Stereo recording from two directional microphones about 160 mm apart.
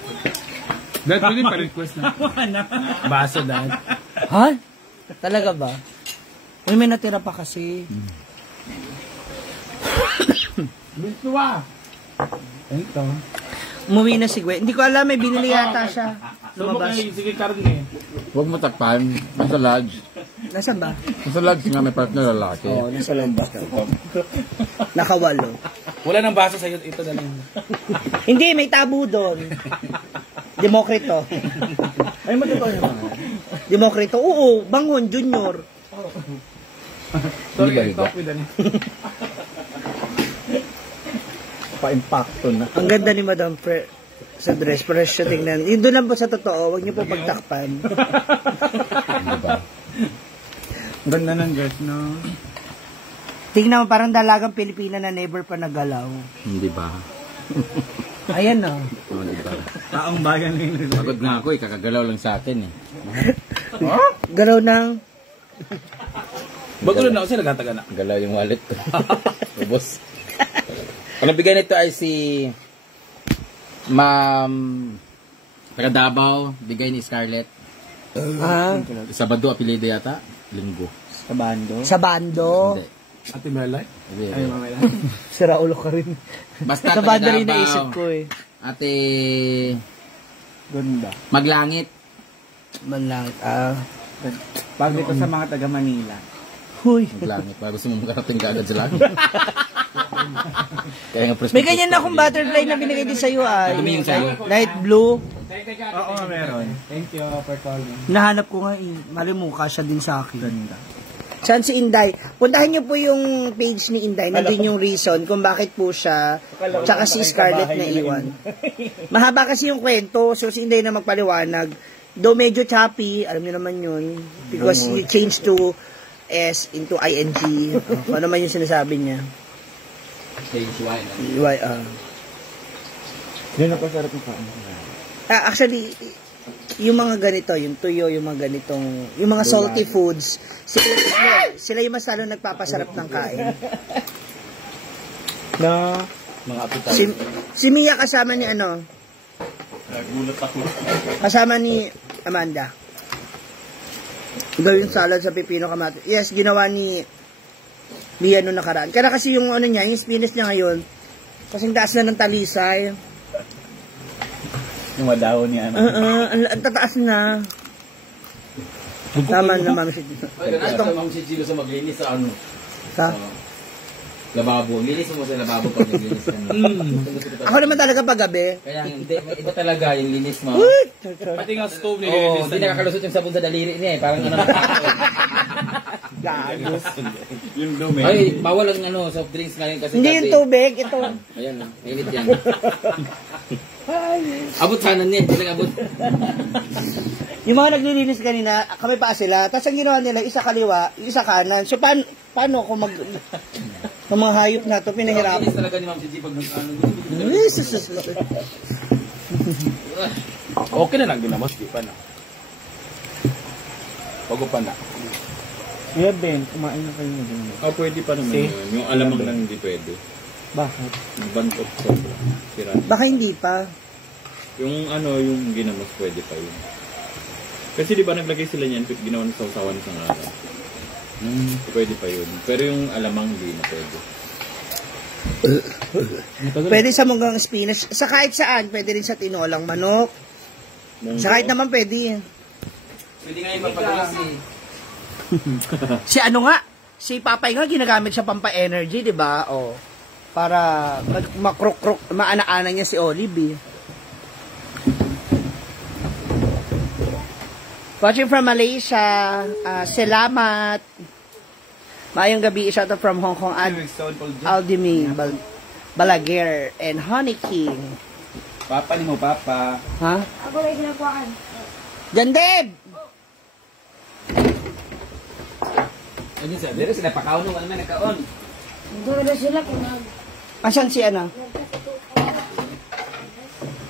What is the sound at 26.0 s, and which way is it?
A man's voice, centre (ahead or behind).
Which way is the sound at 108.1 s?
10° left (ahead or behind).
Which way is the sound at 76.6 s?
30° left (ahead or behind).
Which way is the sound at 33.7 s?
20° left (ahead or behind).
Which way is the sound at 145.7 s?
20° left (ahead or behind).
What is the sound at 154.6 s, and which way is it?
A man's voice, 20° left (ahead or behind).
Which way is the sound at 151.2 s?
20° left (ahead or behind).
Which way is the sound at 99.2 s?
Centre (ahead or behind).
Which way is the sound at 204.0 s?
30° left (ahead or behind).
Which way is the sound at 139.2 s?
20° left (ahead or behind).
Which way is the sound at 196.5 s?
20° left (ahead or behind).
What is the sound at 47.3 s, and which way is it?
Speech, 15° left (ahead or behind).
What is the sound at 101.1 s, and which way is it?
Speech, 25° left (ahead or behind).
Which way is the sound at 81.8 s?
15° left (ahead or behind).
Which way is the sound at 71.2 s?
45° left (ahead or behind).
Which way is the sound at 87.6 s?
25° left (ahead or behind).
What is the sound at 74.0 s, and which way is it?
Speech, 35° left (ahead or behind).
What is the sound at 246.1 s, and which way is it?
A woman's voice, 10° left (ahead or behind).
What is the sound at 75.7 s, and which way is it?
Speech, 40° left (ahead or behind).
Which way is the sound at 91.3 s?
25° left (ahead or behind).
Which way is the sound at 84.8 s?
10° left (ahead or behind).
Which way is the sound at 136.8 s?
20° left (ahead or behind).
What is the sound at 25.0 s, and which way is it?
Speech, 20° left (ahead or behind).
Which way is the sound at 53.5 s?
10° right (ahead or behind).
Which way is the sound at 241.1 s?
20° left (ahead or behind).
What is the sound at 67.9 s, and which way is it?
Speech, 50° left (ahead or behind).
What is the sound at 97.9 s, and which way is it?
Speech, 25° left (ahead or behind).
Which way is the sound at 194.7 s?
Centre (ahead or behind).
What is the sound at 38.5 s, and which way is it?
Speech, 20° left (ahead or behind).